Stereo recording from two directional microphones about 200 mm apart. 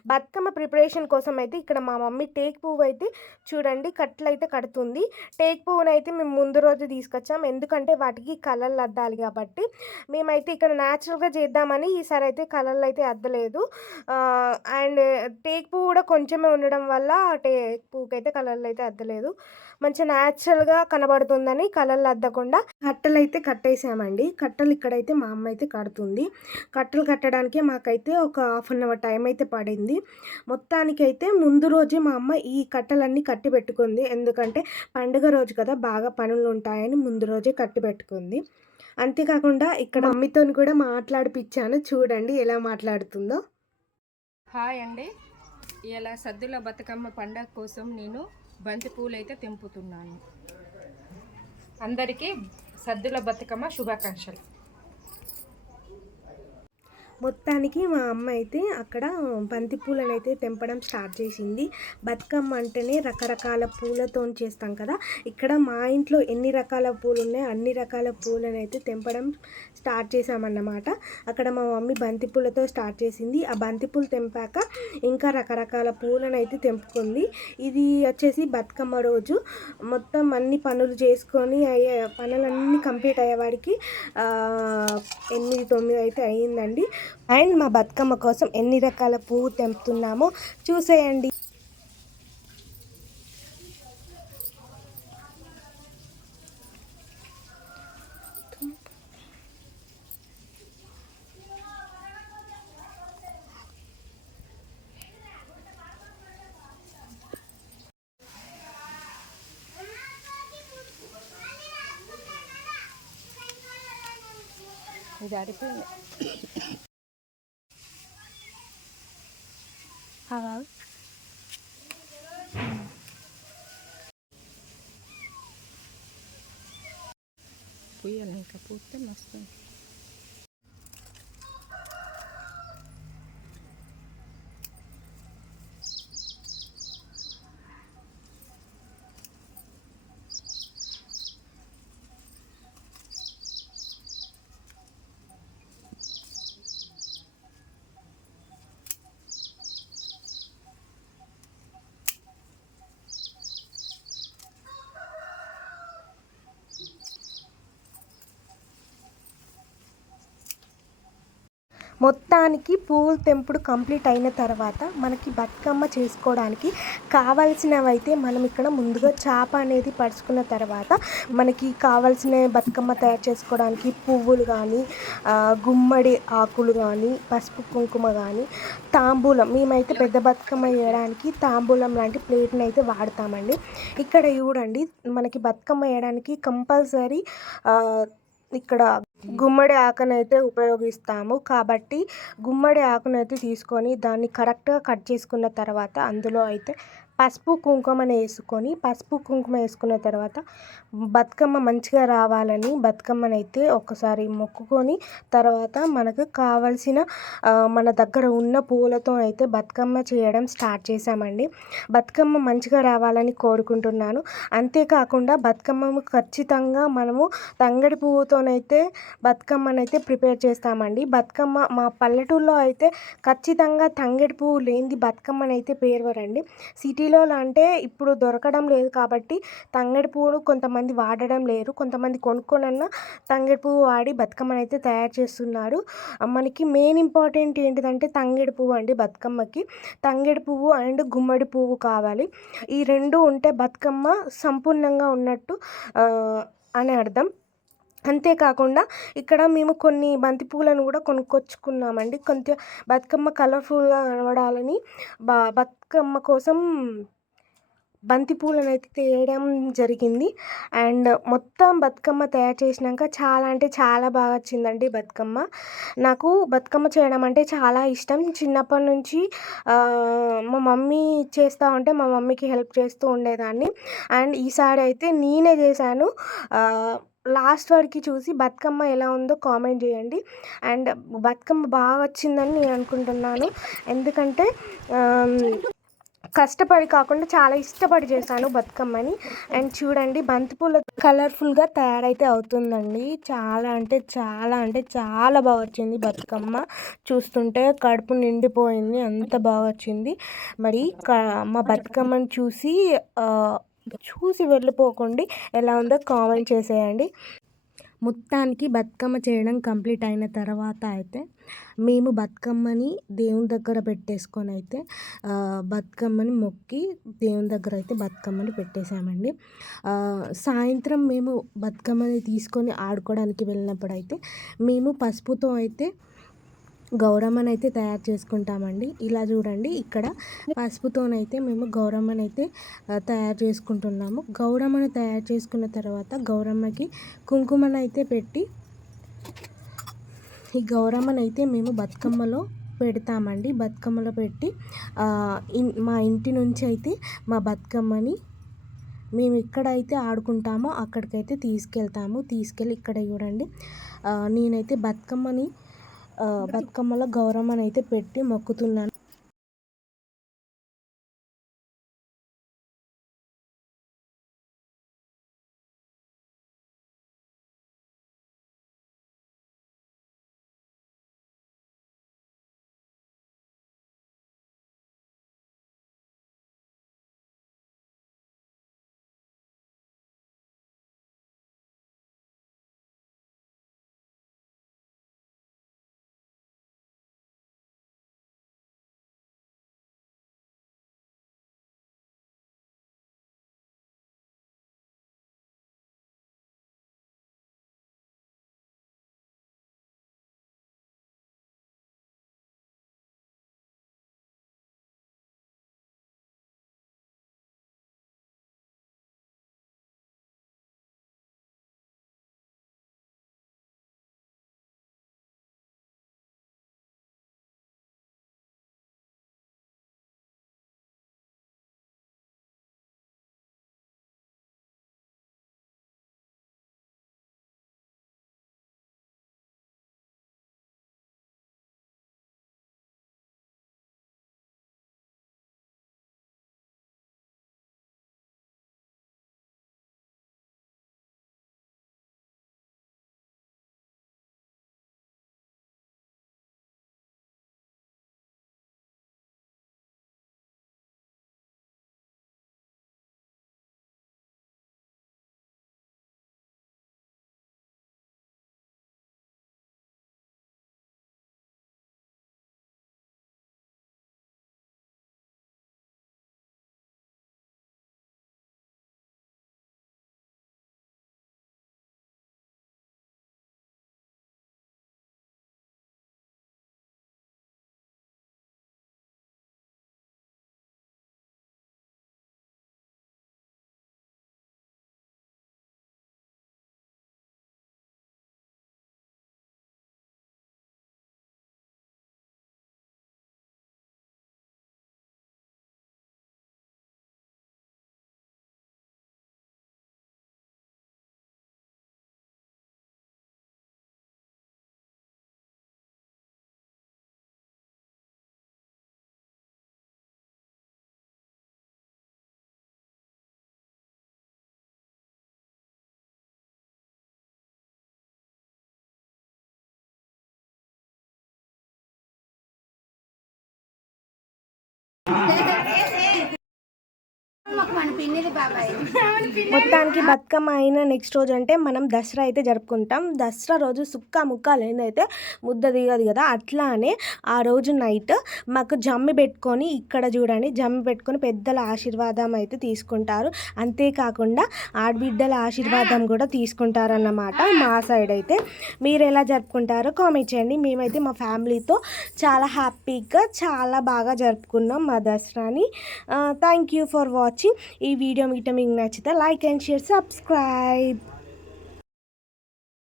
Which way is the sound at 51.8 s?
10° right (ahead or behind).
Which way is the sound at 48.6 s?
10° right (ahead or behind).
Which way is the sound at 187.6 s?
15° left (ahead or behind).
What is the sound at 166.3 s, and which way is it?
Speech, 15° left (ahead or behind).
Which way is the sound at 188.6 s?
15° left (ahead or behind).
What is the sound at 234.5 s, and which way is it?
Speech, 15° left (ahead or behind).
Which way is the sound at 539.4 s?
Centre (ahead or behind).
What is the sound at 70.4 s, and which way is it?
Speech, 15° left (ahead or behind).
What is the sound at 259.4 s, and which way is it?
Speech, 10° left (ahead or behind).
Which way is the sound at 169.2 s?
15° left (ahead or behind).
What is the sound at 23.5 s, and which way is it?
Speech, 10° left (ahead or behind).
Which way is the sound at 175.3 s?
15° left (ahead or behind).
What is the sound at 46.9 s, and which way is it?
A woman's voice, 5° right (ahead or behind).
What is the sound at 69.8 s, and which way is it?
A woman's voice, 15° left (ahead or behind).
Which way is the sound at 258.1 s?
20° left (ahead or behind).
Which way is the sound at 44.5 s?
5° right (ahead or behind).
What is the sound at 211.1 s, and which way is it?
Speech, 10° left (ahead or behind).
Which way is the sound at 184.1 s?
15° left (ahead or behind).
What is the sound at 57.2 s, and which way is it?
A woman's voice, 15° left (ahead or behind).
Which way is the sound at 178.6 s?
20° left (ahead or behind).